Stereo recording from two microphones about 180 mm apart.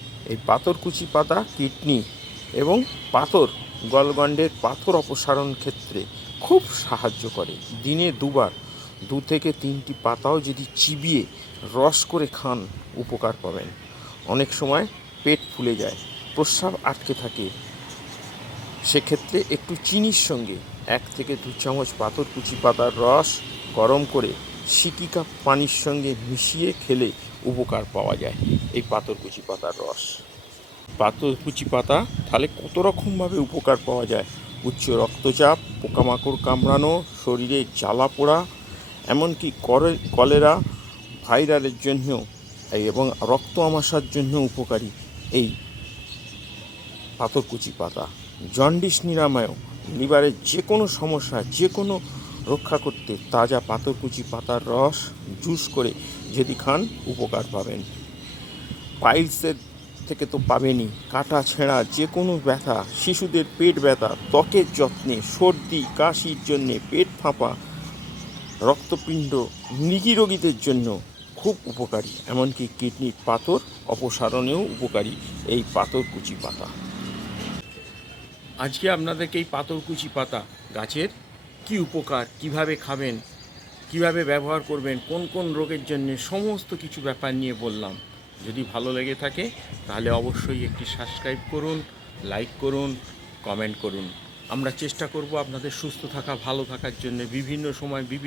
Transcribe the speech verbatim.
এই পাথরকুচি পাতা কিডনি এবং পাথর গলগণ্ডের পাথর অপসারণ ক্ষেত্রে খুব সাহায্য করে। দিনে দুবার দু থেকে তিনটি পাতাও যদি চিবিয়ে রস করে খান উপকার পাবেন। অনেক সময় পেট ফুলে যায়, প্রস্রাব আটকে থাকে, সেক্ষেত্রে একটু চিনির সঙ্গে এক থেকে দু চামচ পাথরকুচি পাতার রস গরম করে সিকি কাপ পানির সঙ্গে মিশিয়ে খেলে উপকার পাওয়া যায় এই পাথরকুচি পাতার রস। পাথরকুচি পাতা তাহলে কত রকমভাবে উপকার পাওয়া যায়। উচ্চ রক্তচাপ, পোকামাকড় কামড়ানো, শরীরে জ্বালা পোড়া, এমনকি কলেরা ভাইরালের জন্য এবং রক্ত আমাশার জন্য উপকারী এই পাথরকুচি পাতা। জন্ডিস নিরাময়ও, লিভারের যে কোনো সমস্যা যে কোনো রক্ষা করতে তাজা পাথরকুচি পাতার রস জুস করে যদি খান উপকার পাবেন। পাইলসের থেকে তো পাবেনই, কাটা ছেঁড়া যে কোনো ব্যথা, শিশুদের পেট ব্যথা, ত্বকের যত্নে, সর্দি কাশির জন্যে, পেট ফাঁপা, রক্তপিণ্ড মৃগী রোগীদের জন্য খুব উপকারী, এমনকি কিডনির পাথর অপসারণেও উপকারী এই পাথরকুচি পাতা। আজকে আপনাদেরকে এই পাথরকুচি পাতা গাছের কি উপকার, কিভাবে খাবেন, কিভাবে ব্যবহার করবেন, কোন কোন রোগের জন্য, সমস্ত কিছু ব্যাপার নিয়ে বললাম। যদি ভালো লেগে থাকে তাহলে অবশ্যই একটি সাবস্ক্রাইব করুন, লাইক করুন, কমেন্ট করুন। আমরা চেষ্টা করব আপনাদের সুস্থ থাকা, ভালো থাকার জন্য বিভিন্ন সময় বিভিন্ন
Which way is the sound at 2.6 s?
20° left (ahead or behind).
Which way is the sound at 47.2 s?
15° left (ahead or behind).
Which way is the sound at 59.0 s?
15° left (ahead or behind).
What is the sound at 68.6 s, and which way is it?
Speech, 15° left (ahead or behind).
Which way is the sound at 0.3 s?
20° left (ahead or behind).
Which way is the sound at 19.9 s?
20° left (ahead or behind).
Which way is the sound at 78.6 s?
Centre (ahead or behind).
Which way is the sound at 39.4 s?
15° left (ahead or behind).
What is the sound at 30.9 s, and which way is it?
Speech, 5° left (ahead or behind).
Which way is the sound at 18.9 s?
15° left (ahead or behind).